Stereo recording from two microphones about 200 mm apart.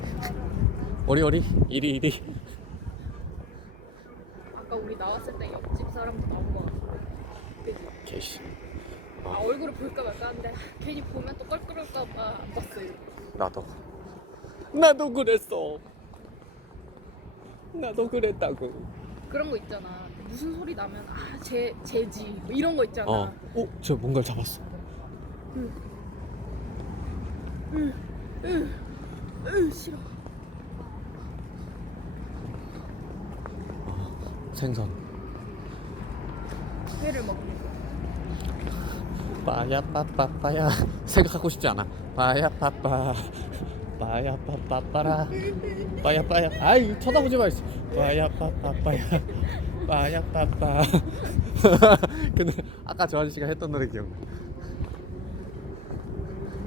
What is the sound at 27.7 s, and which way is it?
Speech, 60° right (ahead or behind).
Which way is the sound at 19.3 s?
60° right (ahead or behind).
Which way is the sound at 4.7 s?
55° right (ahead or behind).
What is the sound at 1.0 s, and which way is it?
Speech, 25° right (ahead or behind).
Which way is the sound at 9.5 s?
55° right (ahead or behind).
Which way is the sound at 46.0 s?
30° right (ahead or behind).